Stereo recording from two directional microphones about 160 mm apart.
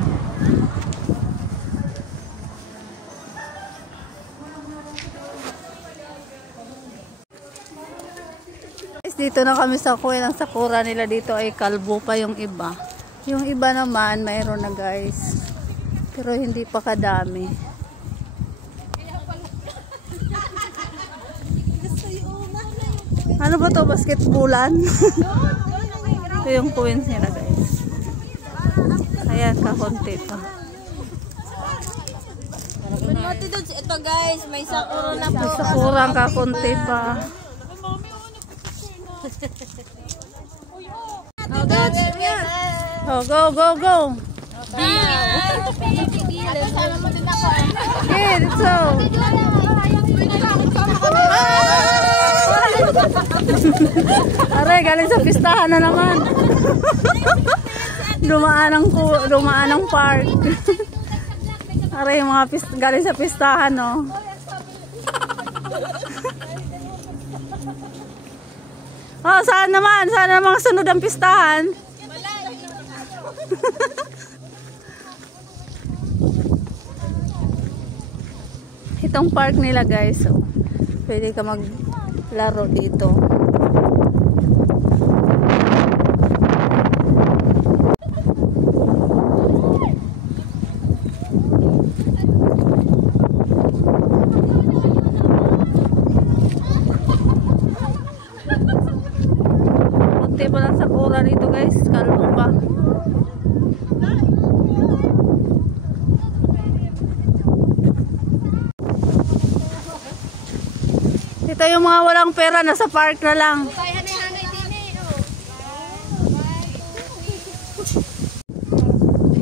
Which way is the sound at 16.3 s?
20° left (ahead or behind).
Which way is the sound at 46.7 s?
25° left (ahead or behind).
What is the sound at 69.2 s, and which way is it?
A man's voice, centre (ahead or behind).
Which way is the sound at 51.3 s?
5° right (ahead or behind).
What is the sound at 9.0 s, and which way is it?
Speech, 15° left (ahead or behind).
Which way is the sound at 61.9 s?
15° left (ahead or behind).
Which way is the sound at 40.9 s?
20° left (ahead or behind).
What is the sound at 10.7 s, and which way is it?
Speech, centre (ahead or behind).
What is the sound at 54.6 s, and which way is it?
A woman's voice, 10° left (ahead or behind).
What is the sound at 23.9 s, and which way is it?
Speech, 25° right (ahead or behind).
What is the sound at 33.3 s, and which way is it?
A woman's voice, 25° right (ahead or behind).